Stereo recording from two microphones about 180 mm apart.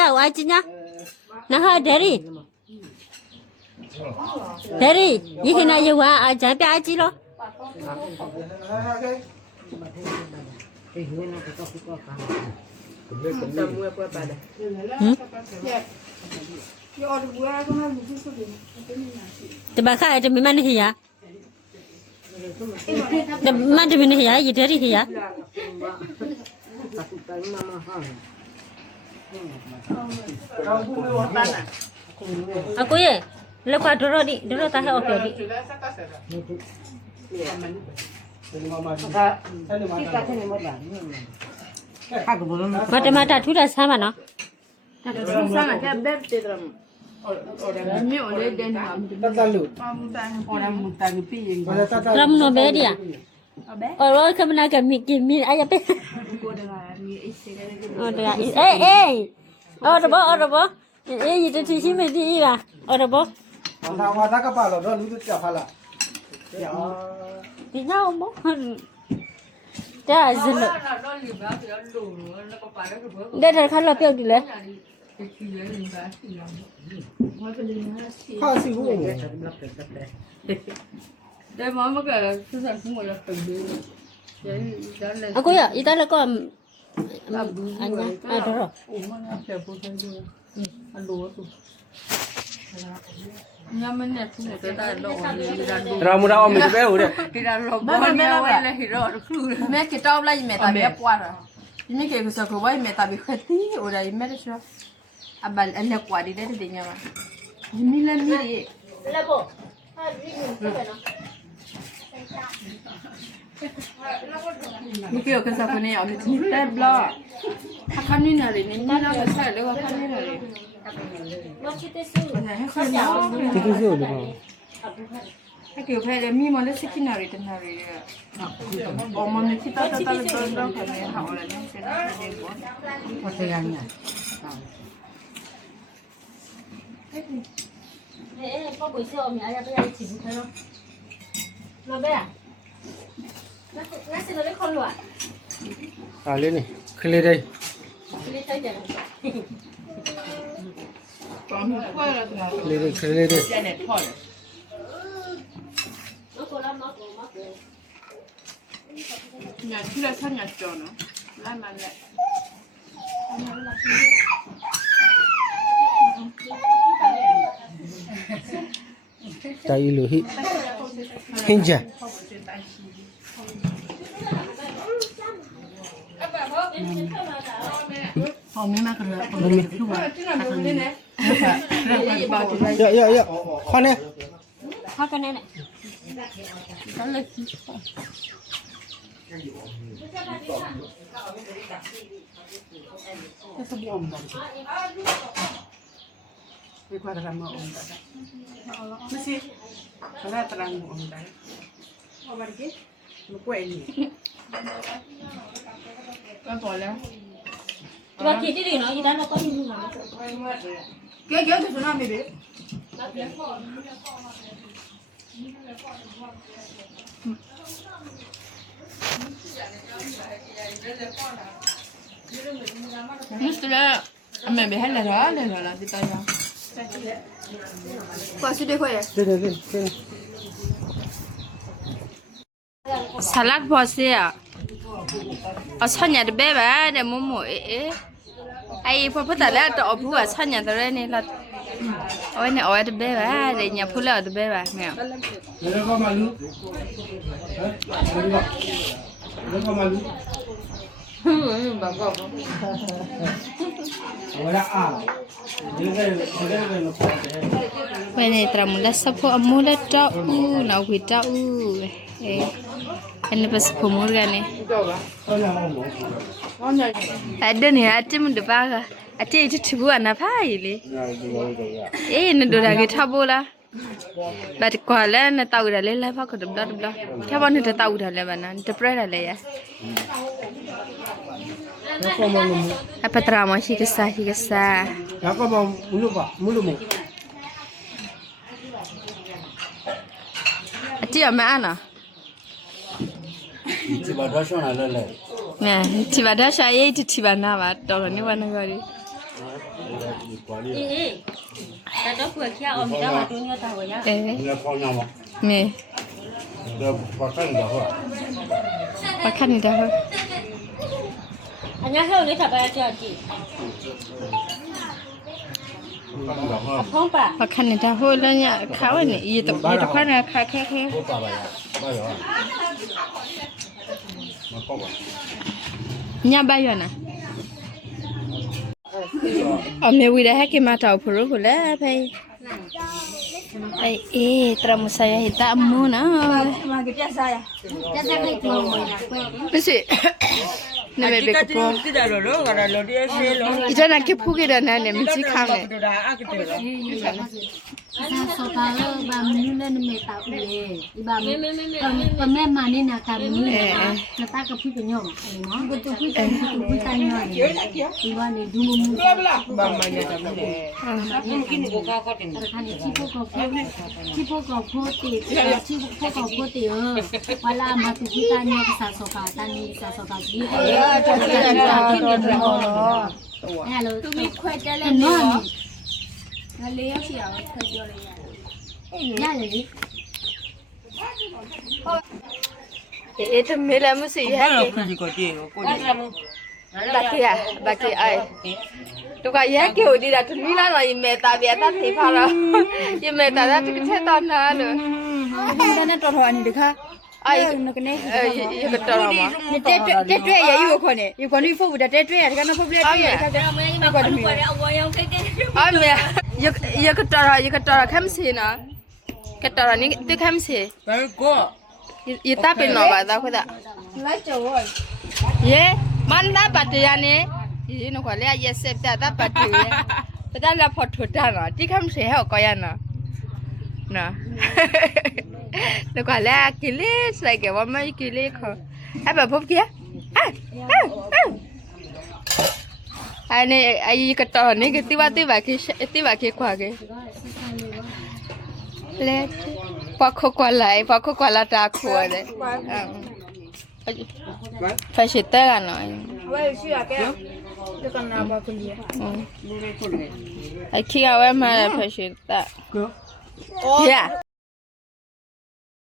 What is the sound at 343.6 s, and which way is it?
Speech, 20° left (ahead or behind).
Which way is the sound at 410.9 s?
75° left (ahead or behind).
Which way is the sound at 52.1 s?
35° left (ahead or behind).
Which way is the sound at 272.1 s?
5° left (ahead or behind).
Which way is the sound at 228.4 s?
5° left (ahead or behind).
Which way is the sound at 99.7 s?
5° left (ahead or behind).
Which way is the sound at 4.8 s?
25° left (ahead or behind).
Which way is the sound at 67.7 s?
15° left (ahead or behind).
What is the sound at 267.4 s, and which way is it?
Speech, 10° left (ahead or behind).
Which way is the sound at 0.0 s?
60° left (ahead or behind).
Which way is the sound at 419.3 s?
80° left.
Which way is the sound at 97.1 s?
15° left (ahead or behind).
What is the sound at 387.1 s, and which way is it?
Speech, 5° left (ahead or behind).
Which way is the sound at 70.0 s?
15° left (ahead or behind).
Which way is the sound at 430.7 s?
10° left (ahead or behind).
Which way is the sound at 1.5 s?
35° left (ahead or behind).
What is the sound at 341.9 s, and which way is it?
Speech, 70° left (ahead or behind).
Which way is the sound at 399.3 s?
35° left (ahead or behind).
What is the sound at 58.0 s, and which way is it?
A woman's voice, 10° left (ahead or behind).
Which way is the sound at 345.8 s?
65° left (ahead or behind).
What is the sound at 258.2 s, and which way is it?
Speech, 45° left (ahead or behind).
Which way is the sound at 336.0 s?
25° left (ahead or behind).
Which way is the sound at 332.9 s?
70° left (ahead or behind).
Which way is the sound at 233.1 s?
Centre (ahead or behind).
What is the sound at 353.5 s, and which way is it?
Speech, 30° left (ahead or behind).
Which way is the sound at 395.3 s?
35° left (ahead or behind).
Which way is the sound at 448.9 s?
25° left (ahead or behind).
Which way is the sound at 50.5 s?
15° right (ahead or behind).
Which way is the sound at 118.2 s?
80° left.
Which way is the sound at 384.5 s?
35° left (ahead or behind).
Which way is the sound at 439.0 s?
20° left (ahead or behind).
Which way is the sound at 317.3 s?
40° left (ahead or behind).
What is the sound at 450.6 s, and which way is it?
A woman's voice, 35° left (ahead or behind).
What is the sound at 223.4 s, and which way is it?
Speech, 35° left (ahead or behind).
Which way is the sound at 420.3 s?
30° left (ahead or behind).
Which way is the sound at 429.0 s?
15° left (ahead or behind).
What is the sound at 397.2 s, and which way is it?
Speech, centre (ahead or behind).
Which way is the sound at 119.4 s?
70° left (ahead or behind).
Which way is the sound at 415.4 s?
35° left (ahead or behind).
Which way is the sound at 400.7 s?
75° left (ahead or behind).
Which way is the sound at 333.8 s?
45° left (ahead or behind).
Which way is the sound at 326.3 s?
50° left (ahead or behind).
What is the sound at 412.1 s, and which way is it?
Speech, 25° left (ahead or behind).